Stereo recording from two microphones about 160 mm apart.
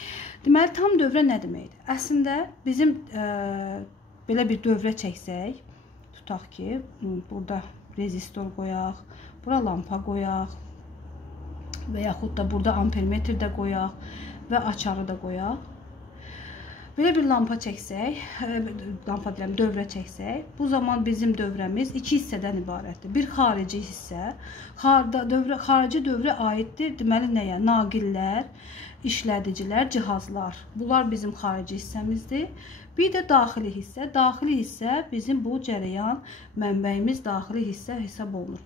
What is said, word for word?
Deməli, tam dövrə nə deməkdir? Əslində, bizim ə, belə bir dövrə çəksək, tutaq ki, burada rezistor qoyaq, bura lampa qoyaq və yaxud da burada ampermetr də qoyaq və açarı da qoyaq. Belə bir lampa çəksək, lampa deyirəm, dövrə çəksək, bu zaman bizim dövrəmiz iki hissədən ibarətdir. Bir xarici hissə, dövrə, xarici dövrə aiddir, deməli nəyə? Naqillər, işlədicilər, cihazlar. Bunlar bizim xarici hissəmizdir. Bir də daxili hissə. Daxili hissə bizim bu cərəyan mənbəyimiz daxili hissə hesab olunur.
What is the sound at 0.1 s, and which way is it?
A woman's voice, 45° left (ahead or behind).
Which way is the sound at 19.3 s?
60° left (ahead or behind).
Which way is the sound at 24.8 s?
50° left (ahead or behind).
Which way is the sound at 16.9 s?
60° left (ahead or behind).